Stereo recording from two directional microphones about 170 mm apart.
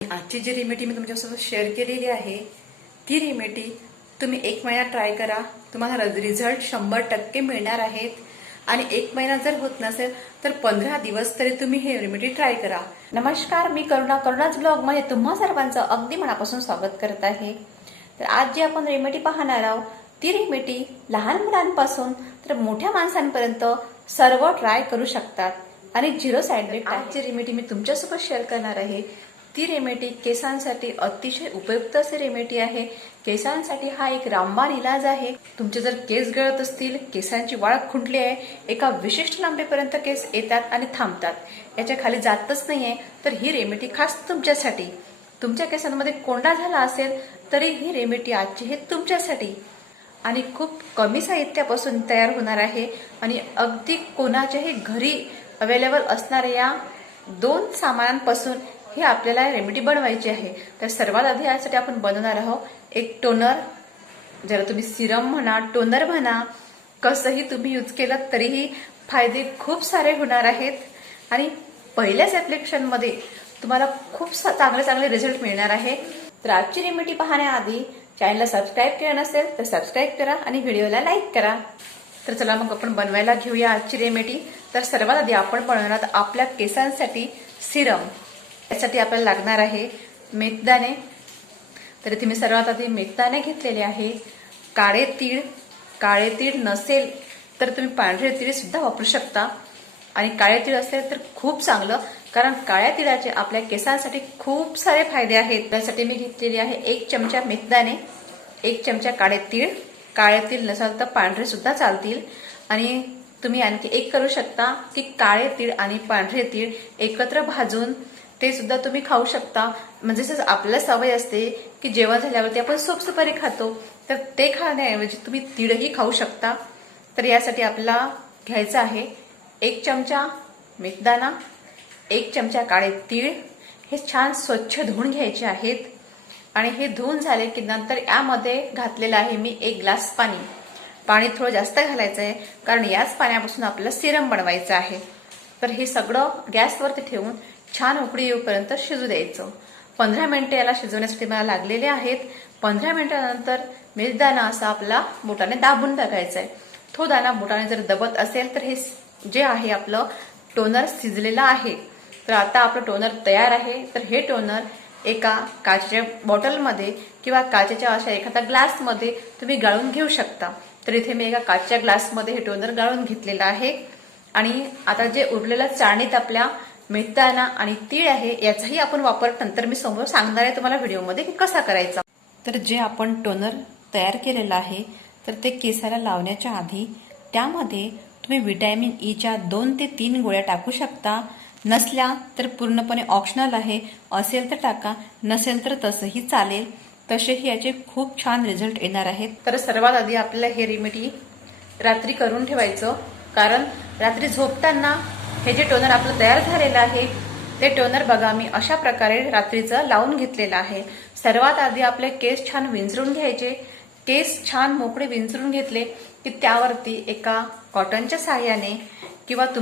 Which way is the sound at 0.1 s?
15° right (ahead or behind).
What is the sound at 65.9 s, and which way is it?
A woman's voice, 15° right (ahead or behind).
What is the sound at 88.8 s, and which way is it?
A woman's voice, 15° right (ahead or behind).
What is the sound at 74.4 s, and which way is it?
A woman's voice, 20° right (ahead or behind).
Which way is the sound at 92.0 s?
15° right (ahead or behind).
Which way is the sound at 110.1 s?
15° right (ahead or behind).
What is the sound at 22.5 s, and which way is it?
A woman's voice, 10° right (ahead or behind).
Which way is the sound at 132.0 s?
15° right (ahead or behind).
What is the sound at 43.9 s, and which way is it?
A woman's voice, 10° right (ahead or behind).